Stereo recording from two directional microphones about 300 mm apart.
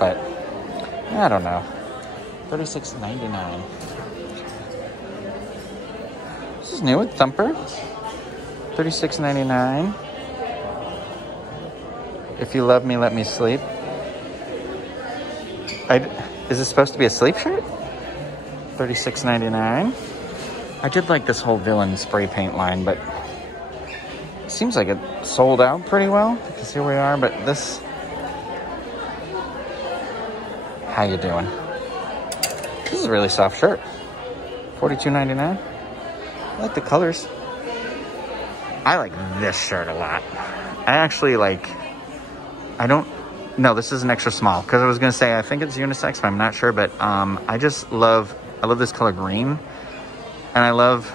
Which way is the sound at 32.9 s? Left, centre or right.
Left.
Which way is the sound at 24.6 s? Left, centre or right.
Centre.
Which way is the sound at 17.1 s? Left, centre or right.
Left.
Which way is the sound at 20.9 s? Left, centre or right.
Centre.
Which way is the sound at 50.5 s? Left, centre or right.
Centre.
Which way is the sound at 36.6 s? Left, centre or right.
Centre.